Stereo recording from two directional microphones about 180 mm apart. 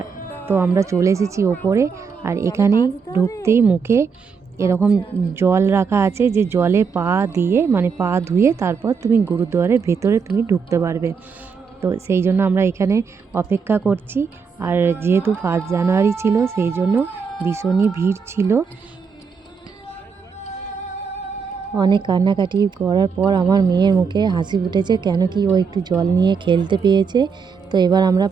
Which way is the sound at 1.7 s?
15° right (ahead or behind).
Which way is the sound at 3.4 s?
10° right (ahead or behind).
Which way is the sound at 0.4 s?
10° right (ahead or behind).